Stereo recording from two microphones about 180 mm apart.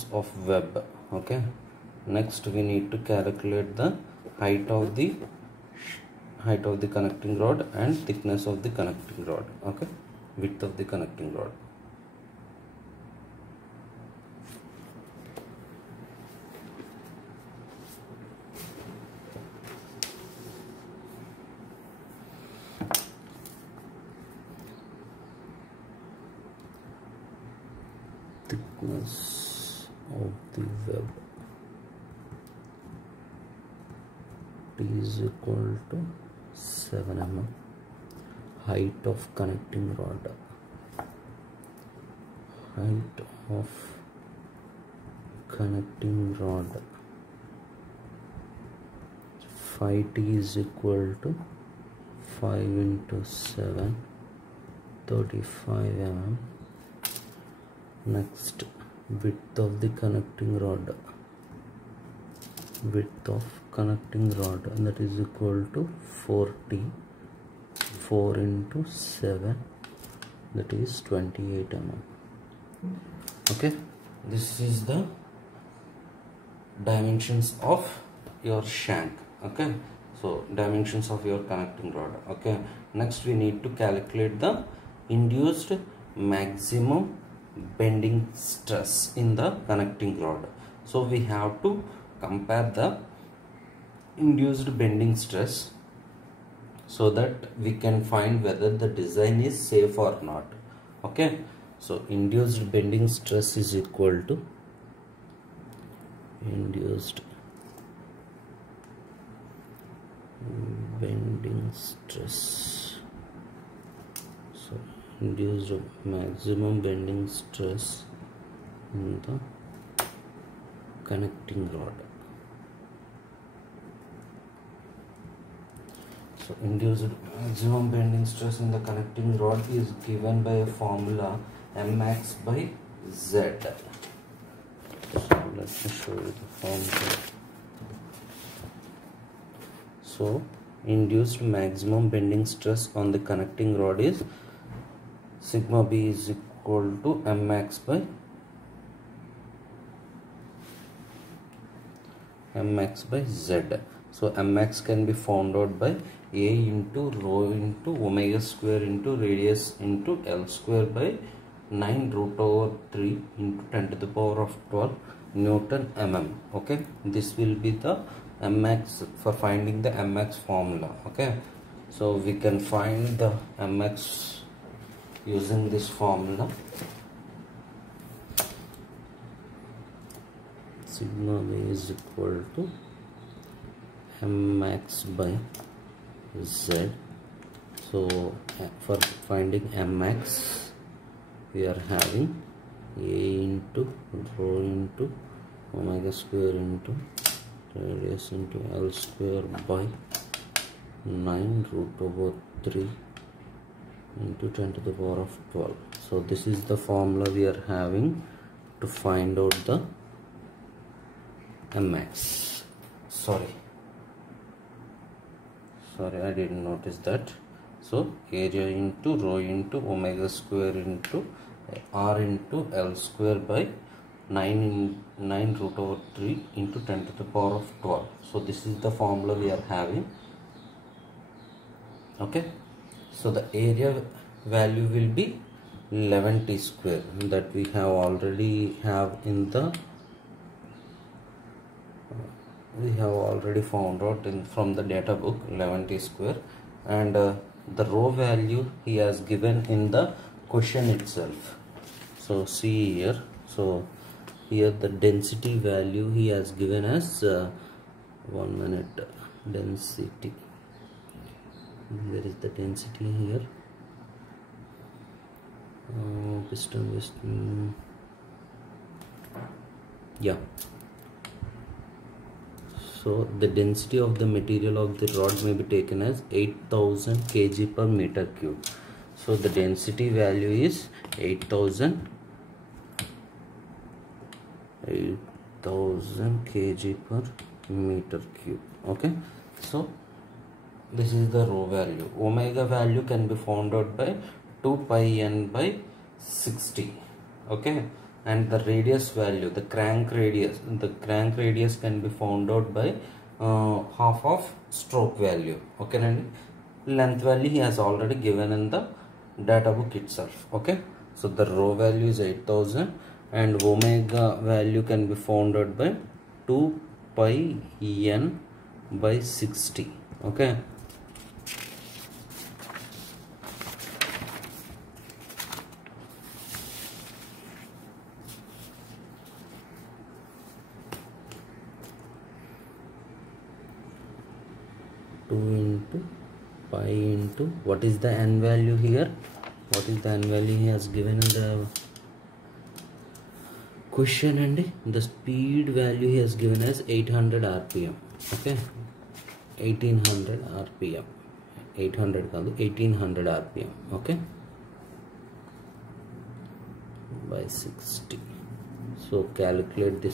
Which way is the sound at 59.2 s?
20° right (ahead or behind).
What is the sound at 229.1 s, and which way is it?
A man's voice, 20° left (ahead or behind).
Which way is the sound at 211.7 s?
25° right (ahead or behind).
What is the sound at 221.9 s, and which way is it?
Speech, 20° right (ahead or behind).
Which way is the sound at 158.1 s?
Centre (ahead or behind).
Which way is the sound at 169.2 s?
20° right (ahead or behind).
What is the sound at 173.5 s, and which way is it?
Speech, 15° right (ahead or behind).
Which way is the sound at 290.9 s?
25° right (ahead or behind).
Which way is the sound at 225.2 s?
5° left (ahead or behind).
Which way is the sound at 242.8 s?
20° right (ahead or behind).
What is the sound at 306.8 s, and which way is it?
Speech, 5° left (ahead or behind).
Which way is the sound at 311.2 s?
15° right (ahead or behind).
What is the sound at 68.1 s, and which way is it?
Speech, 15° left (ahead or behind).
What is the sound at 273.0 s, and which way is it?
Speech, 30° right (ahead or behind).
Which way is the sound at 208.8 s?
20° right (ahead or behind).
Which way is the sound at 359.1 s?
35° right (ahead or behind).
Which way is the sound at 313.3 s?
Centre (ahead or behind).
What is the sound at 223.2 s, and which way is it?
Speech, centre (ahead or behind).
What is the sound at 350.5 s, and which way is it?
Speech, 35° right (ahead or behind).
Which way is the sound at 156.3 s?
20° right (ahead or behind).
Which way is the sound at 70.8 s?
15° left (ahead or behind).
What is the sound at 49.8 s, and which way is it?
Speech, 15° right (ahead or behind).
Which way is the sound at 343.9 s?
40° right (ahead or behind).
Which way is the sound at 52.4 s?
5° left (ahead or behind).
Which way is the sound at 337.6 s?
25° right (ahead or behind).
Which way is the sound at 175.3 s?
20° left (ahead or behind).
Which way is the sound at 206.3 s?
25° right (ahead or behind).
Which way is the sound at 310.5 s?
Centre (ahead or behind).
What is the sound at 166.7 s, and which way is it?
Speech, 5° left (ahead or behind).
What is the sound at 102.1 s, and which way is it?
Speech, 20° right (ahead or behind).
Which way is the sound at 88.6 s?
Centre (ahead or behind).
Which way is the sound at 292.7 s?
Centre (ahead or behind).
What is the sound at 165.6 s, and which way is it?
Speech, 10° right (ahead or behind).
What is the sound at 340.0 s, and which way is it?
Speech, 25° right (ahead or behind).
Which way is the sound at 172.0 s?
Centre (ahead or behind).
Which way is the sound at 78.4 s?
Centre (ahead or behind).